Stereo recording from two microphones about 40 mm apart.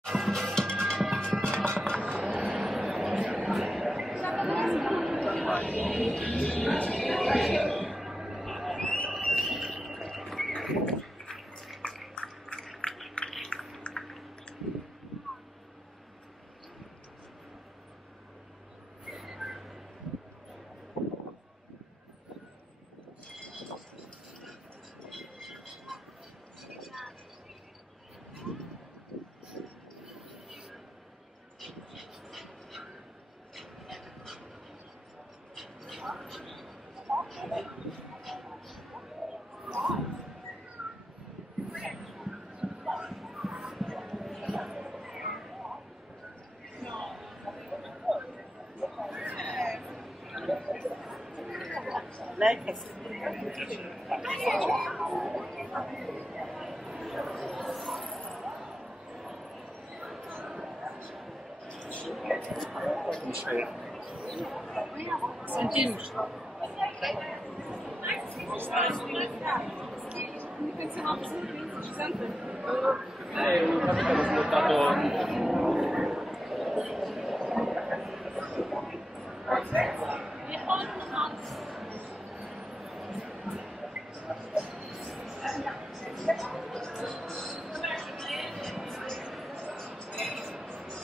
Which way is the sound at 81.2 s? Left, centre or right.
Right.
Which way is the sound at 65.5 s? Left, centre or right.
Right.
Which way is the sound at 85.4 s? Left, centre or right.
Centre.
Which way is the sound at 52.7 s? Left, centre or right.
Centre.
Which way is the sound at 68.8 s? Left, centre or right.
Centre.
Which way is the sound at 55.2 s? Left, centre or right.
Centre.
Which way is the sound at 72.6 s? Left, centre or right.
Centre.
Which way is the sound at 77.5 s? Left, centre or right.
Centre.